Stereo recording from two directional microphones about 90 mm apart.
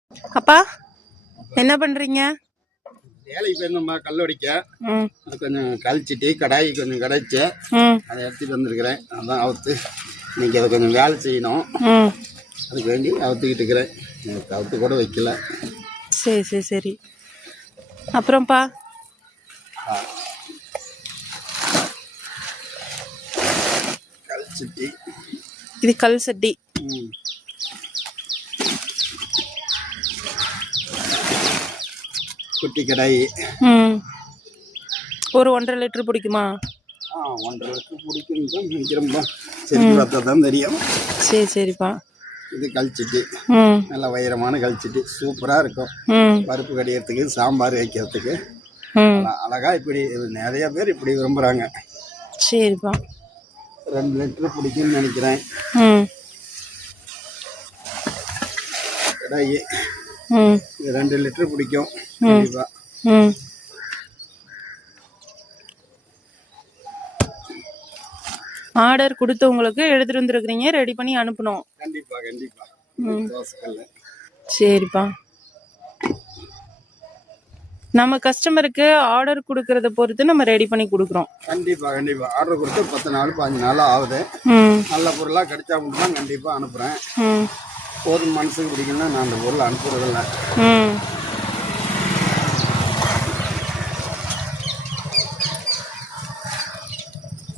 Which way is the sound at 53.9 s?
20° right (ahead or behind).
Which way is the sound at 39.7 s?
5° right (ahead or behind).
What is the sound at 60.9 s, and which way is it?
Speech, 25° right (ahead or behind).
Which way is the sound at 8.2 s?
35° right (ahead or behind).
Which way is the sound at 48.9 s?
20° right (ahead or behind).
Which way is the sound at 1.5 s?
30° right (ahead or behind).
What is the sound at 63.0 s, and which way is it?
Speech, 10° right (ahead or behind).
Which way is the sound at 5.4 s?
35° right (ahead or behind).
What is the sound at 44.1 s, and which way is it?
Speech, 40° right (ahead or behind).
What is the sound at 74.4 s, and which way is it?
Speech, 15° right (ahead or behind).